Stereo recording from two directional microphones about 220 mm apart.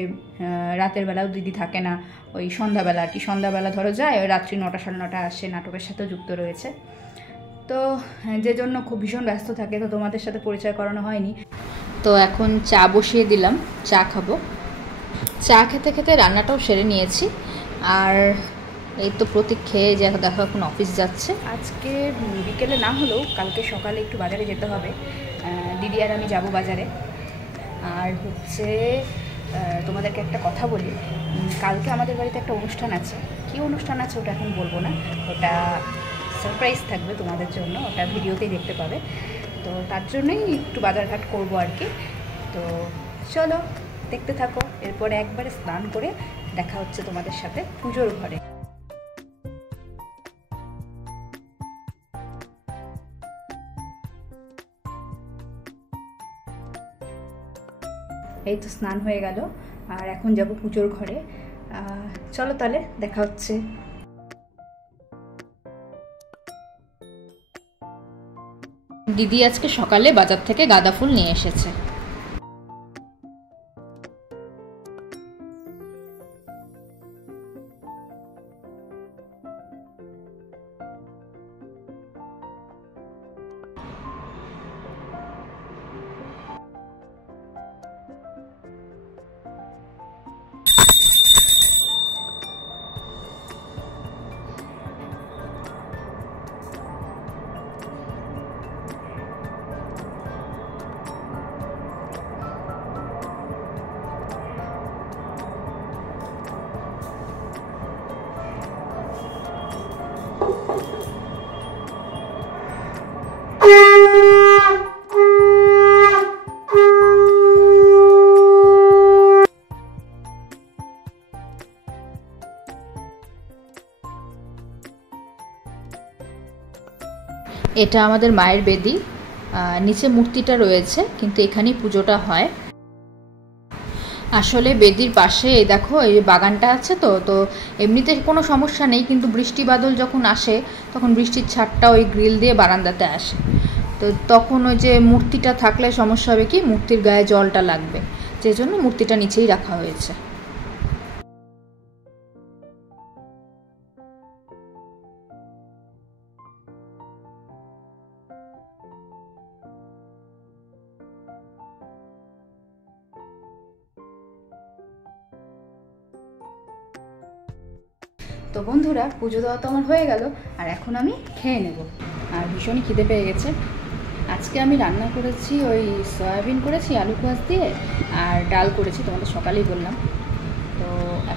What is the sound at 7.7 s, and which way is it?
A woman's voice, 5° left (ahead or behind).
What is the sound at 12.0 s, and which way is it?
A woman's voice, 15° right (ahead or behind).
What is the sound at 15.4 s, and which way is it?
A woman's voice, 20° right (ahead or behind).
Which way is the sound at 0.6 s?
5° left (ahead or behind).